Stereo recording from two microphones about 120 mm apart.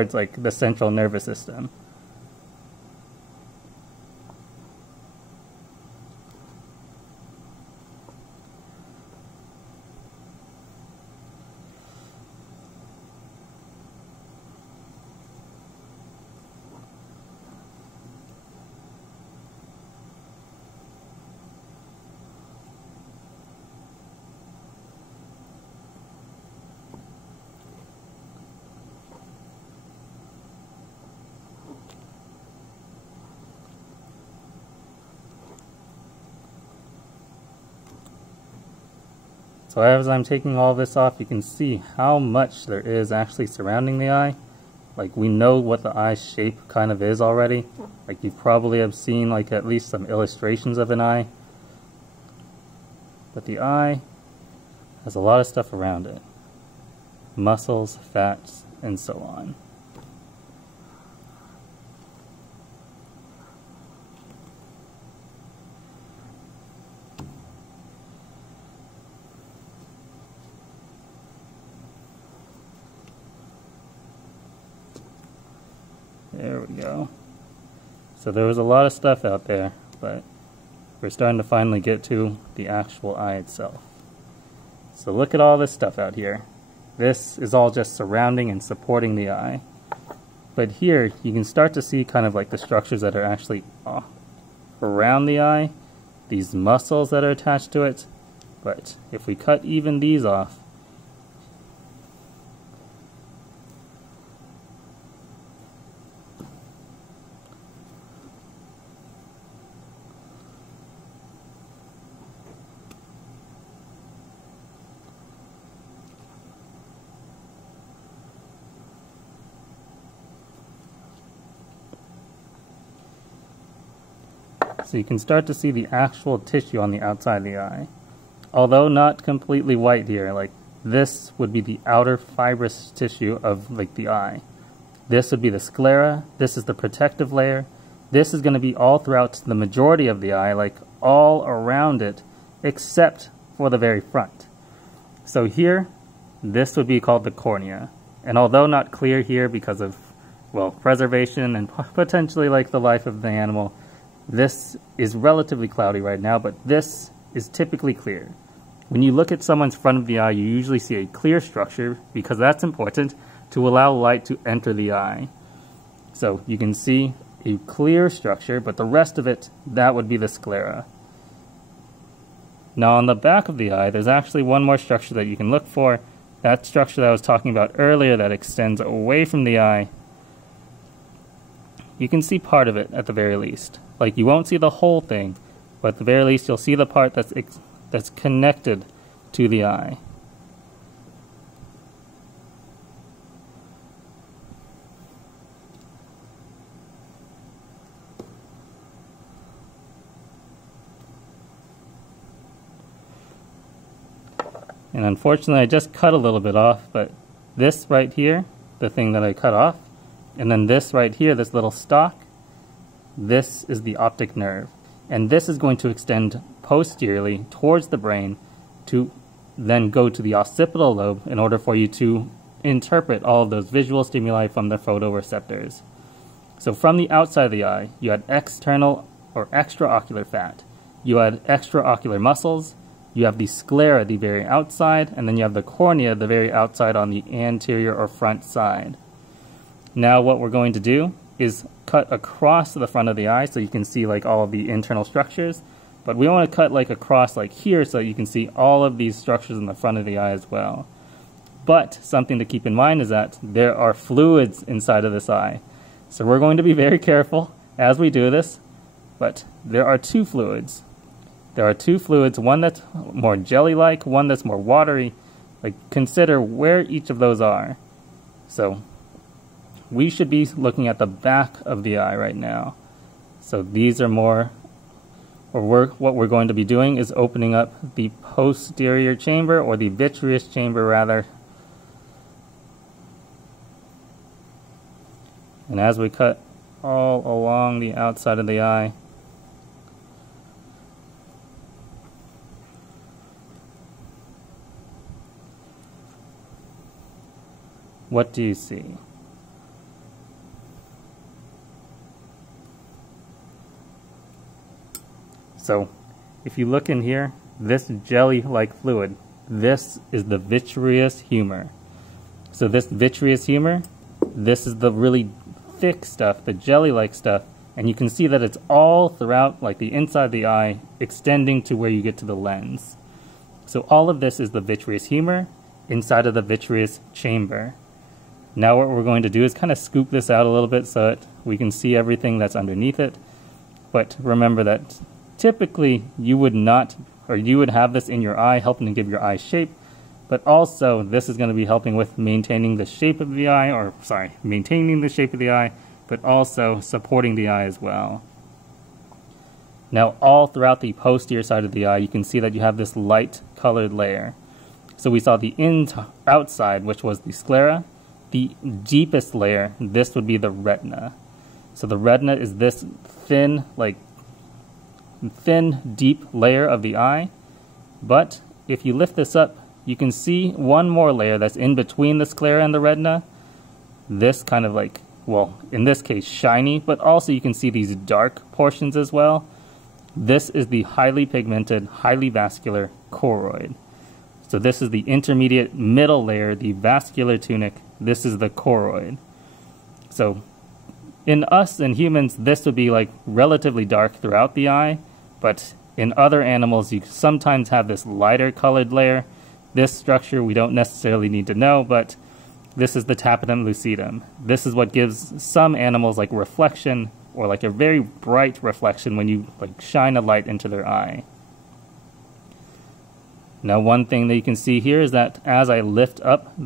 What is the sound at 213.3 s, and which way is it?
Speech, 40° right (ahead or behind).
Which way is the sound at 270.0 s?
45° right (ahead or behind).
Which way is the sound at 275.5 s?
45° right (ahead or behind).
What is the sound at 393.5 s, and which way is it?
Speech, 70° right (ahead or behind).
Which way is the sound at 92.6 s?
45° right (ahead or behind).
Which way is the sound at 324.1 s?
55° right (ahead or behind).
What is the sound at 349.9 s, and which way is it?
Speech, 60° right (ahead or behind).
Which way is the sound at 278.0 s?
45° right (ahead or behind).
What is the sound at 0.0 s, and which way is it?
Speech, 35° right (ahead or behind).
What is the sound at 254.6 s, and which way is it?
Speech, 45° right (ahead or behind).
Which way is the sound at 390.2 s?
75° right (ahead or behind).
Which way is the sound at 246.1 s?
60° right (ahead or behind).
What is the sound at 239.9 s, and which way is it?
Speech, 70° right (ahead or behind).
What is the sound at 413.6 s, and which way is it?
Speech, 85° right.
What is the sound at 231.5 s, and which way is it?
Speech, 50° right (ahead or behind).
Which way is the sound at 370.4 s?
50° right (ahead or behind).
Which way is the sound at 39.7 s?
35° right (ahead or behind).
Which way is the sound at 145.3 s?
20° right (ahead or behind).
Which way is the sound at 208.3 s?
55° right (ahead or behind).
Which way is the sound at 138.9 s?
35° right (ahead or behind).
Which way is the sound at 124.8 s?
45° right (ahead or behind).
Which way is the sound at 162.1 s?
20° right (ahead or behind).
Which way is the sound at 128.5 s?
45° right (ahead or behind).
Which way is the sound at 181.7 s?
75° right (ahead or behind).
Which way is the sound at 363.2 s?
45° right (ahead or behind).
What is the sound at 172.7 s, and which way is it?
Speech, 55° right (ahead or behind).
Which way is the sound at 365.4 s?
50° right (ahead or behind).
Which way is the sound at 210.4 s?
50° right (ahead or behind).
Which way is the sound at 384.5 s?
90° right.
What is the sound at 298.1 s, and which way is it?
Speech, 50° right (ahead or behind).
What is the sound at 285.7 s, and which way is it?
Speech, 60° right (ahead or behind).